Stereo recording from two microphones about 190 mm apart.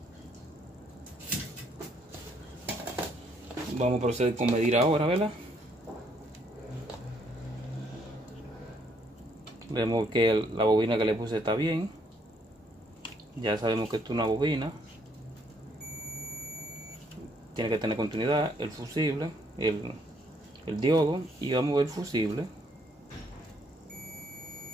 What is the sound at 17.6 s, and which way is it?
Speech, 25° right (ahead or behind).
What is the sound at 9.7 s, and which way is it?
Speech, 20° right (ahead or behind).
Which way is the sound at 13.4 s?
20° right (ahead or behind).